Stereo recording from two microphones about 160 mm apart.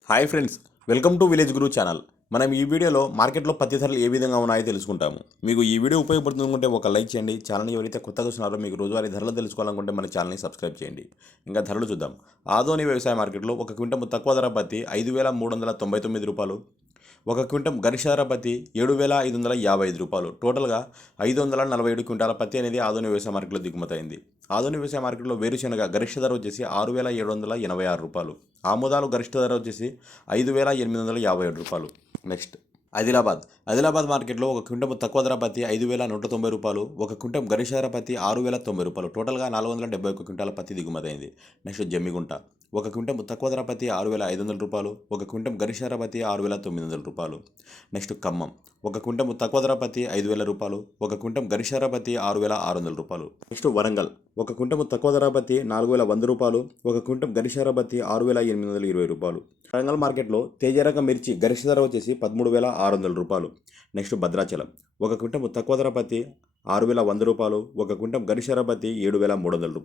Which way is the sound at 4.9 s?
35° left (ahead or behind).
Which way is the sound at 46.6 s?
Centre (ahead or behind).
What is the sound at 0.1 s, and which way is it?
Speech, 10° left (ahead or behind).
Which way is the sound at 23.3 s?
5° left (ahead or behind).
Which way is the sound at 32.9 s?
10° left (ahead or behind).